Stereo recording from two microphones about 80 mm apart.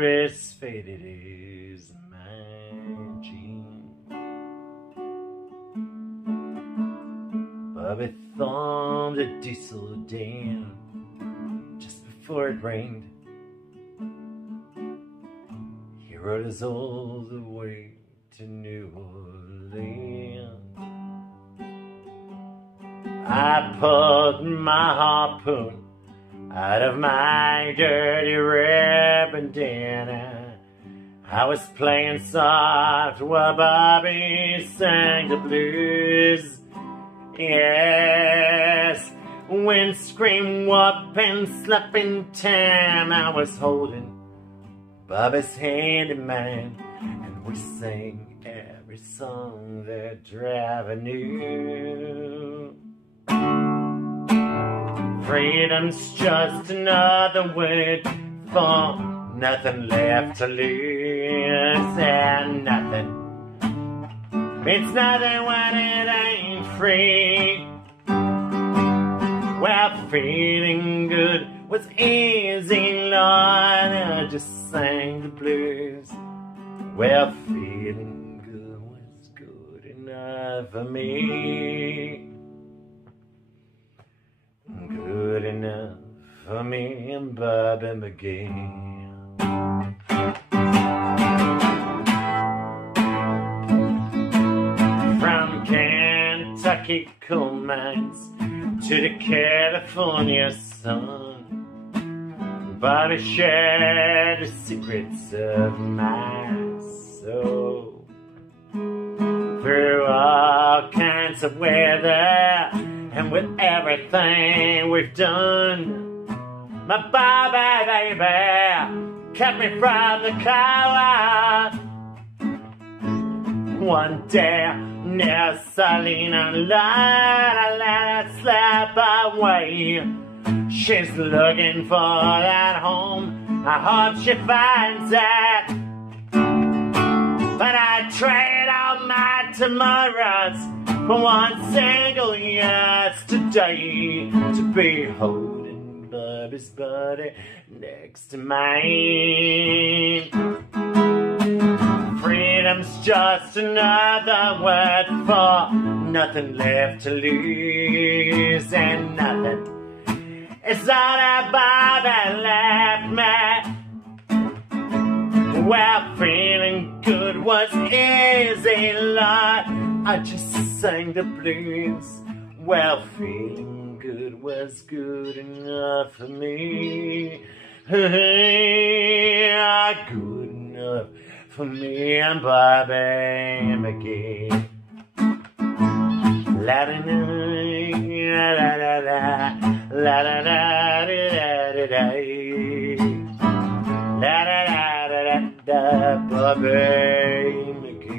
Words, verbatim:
Chris faded is my gene, but we thumbed a diesel Dan just before it rained. He rode us all the way to New Orleans. I pulled my harpoon out of my dirty red bandana. I was playing soft while Bobby sang the blues. Yes, when scream, whoop, and slapping time, I was holding Bobby's hand in mine, and we sang every song that Driver knew. Freedom's just another word for nothing left to lose, and nothing. It's nothing when it ain't free. Well, feeling good was easy, Lord, I just sang the blues. Well, feeling good was good enough for me. Good enough for me and Bobby McGee. From Kentucky coal mines to the California sun, Bobby shared the secrets of my soul. Through all kinds of weather and with everything we've done, my Bobby baby kept me from the cold. One day near Salina, la la slap away. She's looking for that home, I hope she finds it. But I trade all my tomorrows for one single yesterday, to be holding Bobby's body next to mine. Freedom's just another word for nothing left to lose, and nothing. It's all that Bobby left me. Well, feeling good was easy, Lord, I just sang the blues. Well, feeling good was good enough for me. Good enough for me and Bobby McGee. La da da la da da la da da da da da la da da da da Bobby.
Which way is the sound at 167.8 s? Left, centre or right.
Left.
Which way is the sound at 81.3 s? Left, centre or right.
Left.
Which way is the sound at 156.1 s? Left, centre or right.
Left.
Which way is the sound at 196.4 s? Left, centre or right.
Left.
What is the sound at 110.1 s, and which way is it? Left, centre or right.
Mantra, left.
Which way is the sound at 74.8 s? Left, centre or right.
Left.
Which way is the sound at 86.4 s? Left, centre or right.
Left.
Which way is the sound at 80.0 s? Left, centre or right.
Left.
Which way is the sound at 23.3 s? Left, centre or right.
Left.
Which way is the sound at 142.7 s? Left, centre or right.
Left.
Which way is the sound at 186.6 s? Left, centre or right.
Left.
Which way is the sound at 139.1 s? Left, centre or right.
Left.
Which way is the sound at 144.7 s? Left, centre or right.
Left.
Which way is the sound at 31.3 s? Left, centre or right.
Left.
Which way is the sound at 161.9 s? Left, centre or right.
Left.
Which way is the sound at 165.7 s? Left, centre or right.
Left.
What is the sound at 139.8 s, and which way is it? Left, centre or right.
Music, centre.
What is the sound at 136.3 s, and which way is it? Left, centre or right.
Music, centre.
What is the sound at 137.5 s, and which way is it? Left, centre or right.
Music, left.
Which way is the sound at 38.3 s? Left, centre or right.
Left.